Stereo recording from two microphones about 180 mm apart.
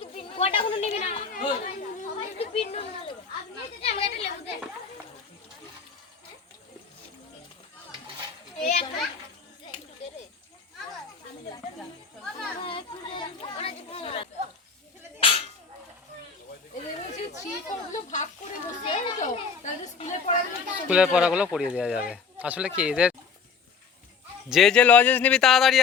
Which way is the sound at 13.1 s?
25° left (ahead or behind).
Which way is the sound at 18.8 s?
35° left (ahead or behind).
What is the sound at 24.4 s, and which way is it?
Speech, centre (ahead or behind).